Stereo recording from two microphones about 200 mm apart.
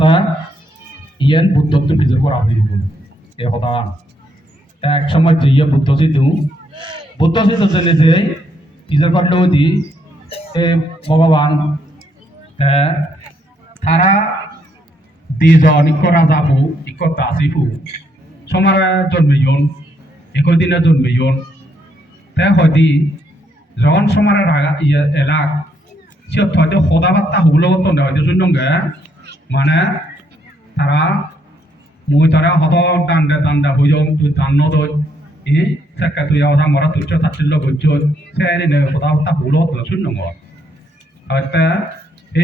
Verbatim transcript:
তা ইয়ান বুদ্ধক তো বিজয় করা হইব এই কথা এক সময় যে ইয়া বুদ্ধ সিদ্ধু বুদ্ধ সিদ্ধ চলে যে বিজয় করলেও দি এই ভগবান তারা দুজন ইক রাজা ফু ইক দাসী ফু সমারা জন্মিজন একই দিনে জন্মিজন তাই হয়তো যখন সমারা রাগা ইয়ে এলাক সে হয়তো সদাবার্তা হবলগত হয়তো শুনলগে মানে তারা মই তারা হত দান্ডে দান্ডা হয়ে যাও তুই দান নদয় ই সেকা তুই আওয়া মরা তুচ্ছ তাচ্ছিল্য করছ সে সদাবার্তা হবলগত শুনলগ হয়তো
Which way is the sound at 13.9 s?
35° left (ahead or behind).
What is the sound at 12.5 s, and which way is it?
Speech, 30° left (ahead or behind).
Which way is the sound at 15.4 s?
45° left (ahead or behind).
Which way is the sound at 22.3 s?
60° left (ahead or behind).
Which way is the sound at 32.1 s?
60° left (ahead or behind).